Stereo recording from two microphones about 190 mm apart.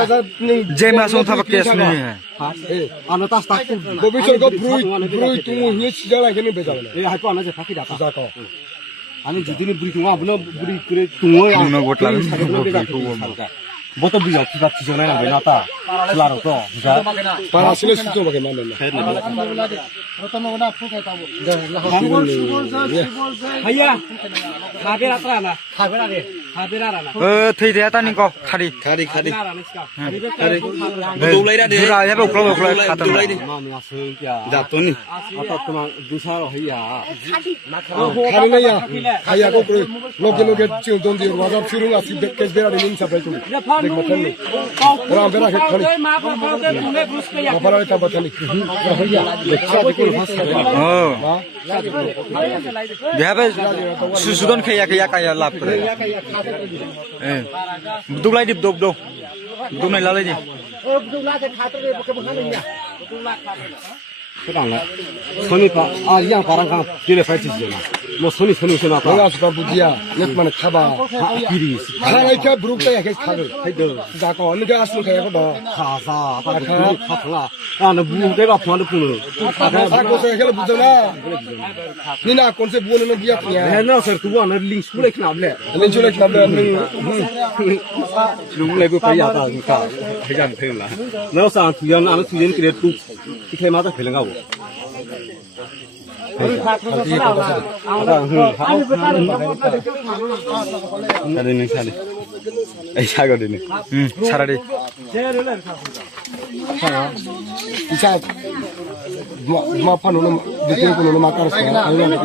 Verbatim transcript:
James on top of case me. On the task, the visual go through to which there I can be better. I have another packet of Zako. And you didn't breathe one, no, breathe to know what lies. What a bit of Nata, Claro, Parasilis to look at London. Uh, take the Atanico, Kadi, Kadi, Kadi. I have a problem like that. Tony, I thought to Dusaro here. Karinaya, I go look at children, the Razor Fury of the Kesbera in Sabatu. Oh, they have a Susan Kayaka lap. Do like it, do do. Do my lady. Oh, do like a cat. Put on that. Sonica, our young Paranga, Gila Fetches. No Sony solution of Budia, Letman Kaba, Iris. Haraka Bruka, his cover. Zako, and the gas look at Kaza, Patla, and the blue they got wonderful. I was a hell of Buzana. Nina concept one of the and also to one at least Lake Nablet. And then you like Nablet. You label Payata in car. I can't pay that. No sound to young and to the two. He came out of filling out. I shall go in it. Saturday. It's a Mapanum, the Macaras.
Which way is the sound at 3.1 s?
30° left (ahead or behind).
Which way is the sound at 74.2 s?
55° left (ahead or behind).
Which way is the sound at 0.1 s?
65° left (ahead or behind).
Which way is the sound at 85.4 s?
65° left (ahead or behind).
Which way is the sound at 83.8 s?
40° left (ahead or behind).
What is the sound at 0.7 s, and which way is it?
Speech, 10° left (ahead or behind).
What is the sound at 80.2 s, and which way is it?
A man's voice, 70° left (ahead or behind).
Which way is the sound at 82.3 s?
65° left (ahead or behind).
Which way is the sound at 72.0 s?
65° left (ahead or behind).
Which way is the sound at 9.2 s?
35° left (ahead or behind).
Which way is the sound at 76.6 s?
60° left (ahead or behind).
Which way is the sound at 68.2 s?
35° left (ahead or behind).